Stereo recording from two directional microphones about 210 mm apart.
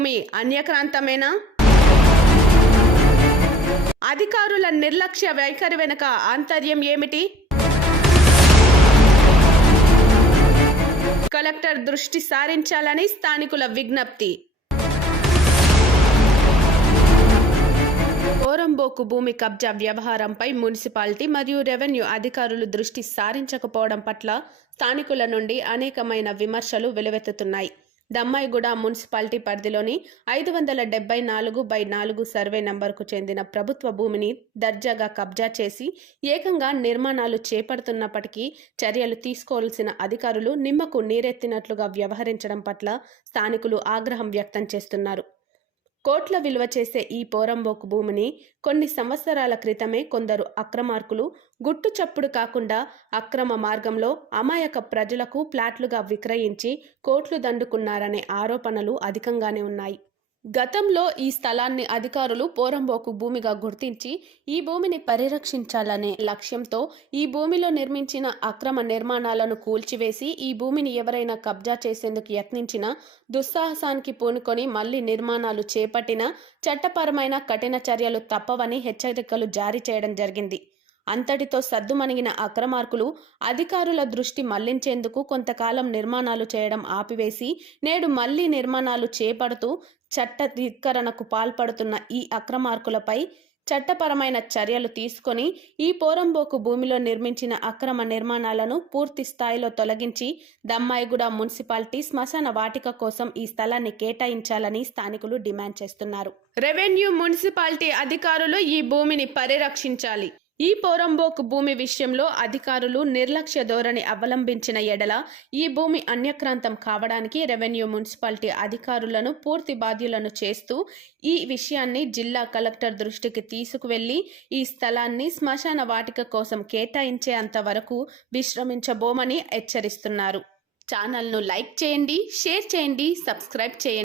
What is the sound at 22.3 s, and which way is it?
A woman's voice, 40° right (ahead or behind).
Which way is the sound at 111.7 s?
35° right (ahead or behind).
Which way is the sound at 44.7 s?
40° right (ahead or behind).